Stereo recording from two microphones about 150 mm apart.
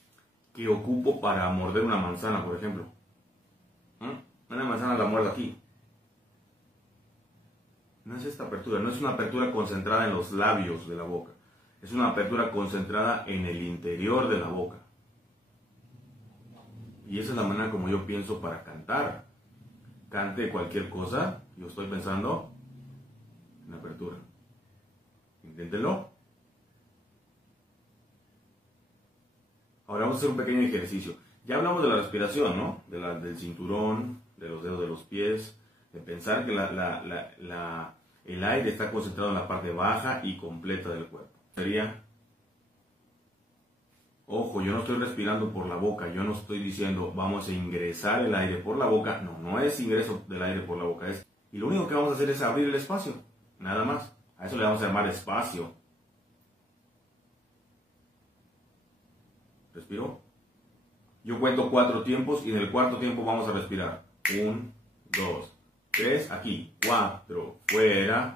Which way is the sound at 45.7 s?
15° left (ahead or behind).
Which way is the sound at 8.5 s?
10° left (ahead or behind).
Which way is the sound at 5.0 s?
Centre (ahead or behind).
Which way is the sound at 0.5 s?
15° left (ahead or behind).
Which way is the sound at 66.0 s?
15° left (ahead or behind).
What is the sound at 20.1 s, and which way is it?
A man's voice, 15° left (ahead or behind).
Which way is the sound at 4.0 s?
10° left (ahead or behind).